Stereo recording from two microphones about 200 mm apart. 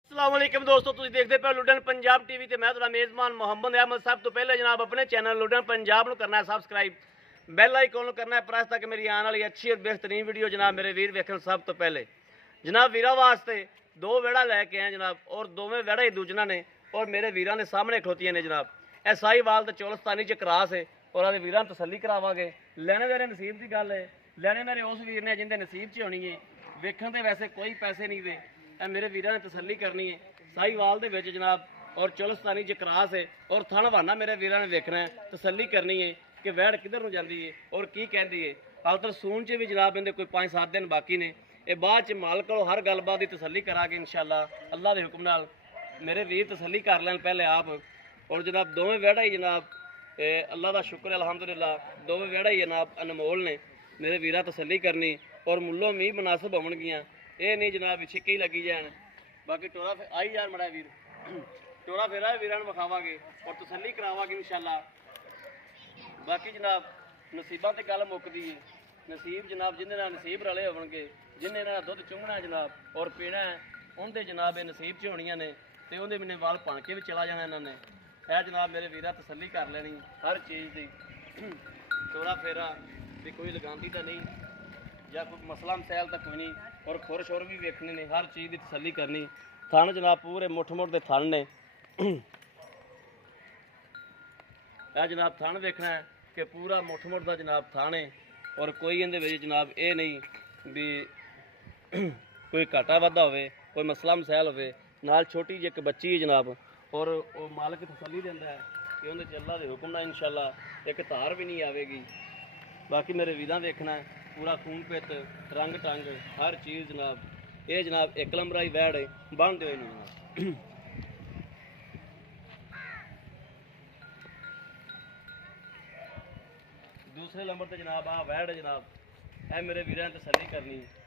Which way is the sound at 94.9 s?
60° right (ahead or behind).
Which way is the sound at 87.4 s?
45° left (ahead or behind).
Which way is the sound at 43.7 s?
60° right (ahead or behind).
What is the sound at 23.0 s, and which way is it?
A man's voice, 55° right (ahead or behind).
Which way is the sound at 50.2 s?
50° right (ahead or behind).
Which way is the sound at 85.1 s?
5° left (ahead or behind).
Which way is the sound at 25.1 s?
50° right (ahead or behind).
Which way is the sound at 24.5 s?
90° right.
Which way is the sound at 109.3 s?
40° left (ahead or behind).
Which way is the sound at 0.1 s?
Centre (ahead or behind).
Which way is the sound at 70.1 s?
20° right (ahead or behind).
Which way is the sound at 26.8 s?
50° right (ahead or behind).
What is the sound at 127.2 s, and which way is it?
Speech, 45° left (ahead or behind).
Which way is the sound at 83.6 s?
20° right (ahead or behind).